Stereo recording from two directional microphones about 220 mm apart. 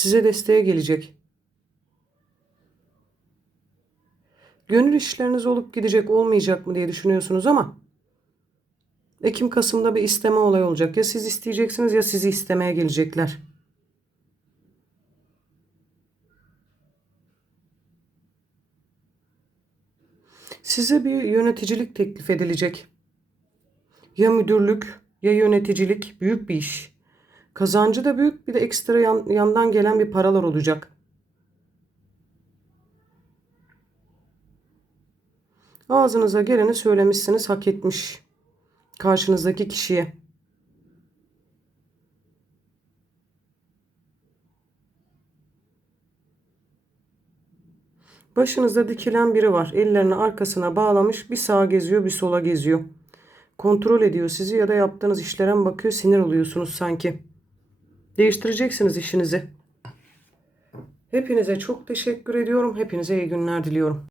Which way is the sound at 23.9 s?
15° right (ahead or behind).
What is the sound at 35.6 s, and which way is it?
Speech, 15° right (ahead or behind).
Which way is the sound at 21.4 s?
20° right (ahead or behind).